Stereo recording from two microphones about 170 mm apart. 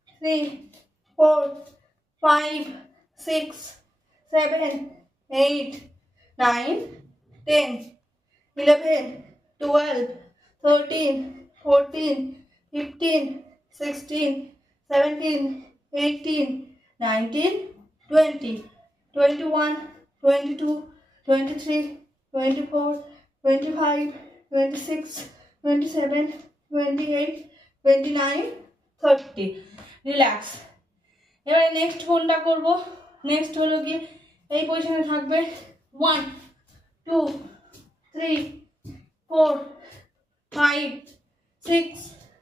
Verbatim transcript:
three, four, five, six, seven, eight, nine, ten, eleven, twelve, thirteen, fourteen, fifteen, sixteen, seventeen, eighteen, nineteen, twenty, twenty-one, twenty-two, twenty-three, twenty-four, twenty-five, twenty-six, twenty-seven, twenty-eight, twenty-nine, thirty. Relax. এবারে next কোনটা করব? Next হলো কি এই পজিশনে থাকবে one two three four five six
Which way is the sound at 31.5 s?
25° right (ahead or behind).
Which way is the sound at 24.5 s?
25° right (ahead or behind).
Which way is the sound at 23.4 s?
25° right (ahead or behind).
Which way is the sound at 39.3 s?
Centre (ahead or behind).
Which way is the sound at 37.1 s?
Centre (ahead or behind).